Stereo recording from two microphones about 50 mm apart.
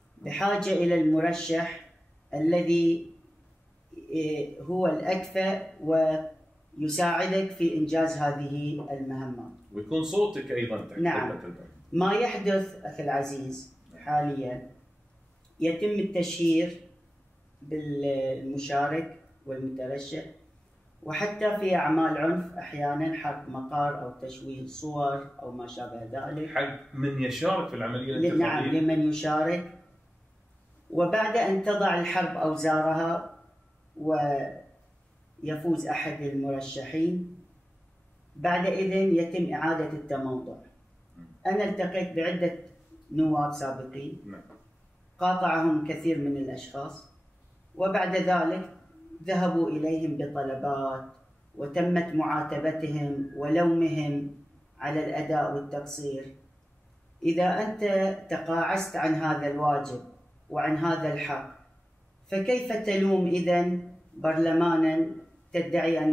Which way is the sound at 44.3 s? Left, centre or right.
Centre.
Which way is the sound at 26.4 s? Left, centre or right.
Centre.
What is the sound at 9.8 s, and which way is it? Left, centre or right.
Speech, centre.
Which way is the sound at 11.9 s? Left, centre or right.
Centre.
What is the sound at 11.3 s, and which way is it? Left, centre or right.
Speech, centre.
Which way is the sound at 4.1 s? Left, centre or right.
Centre.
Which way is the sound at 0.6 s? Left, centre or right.
Centre.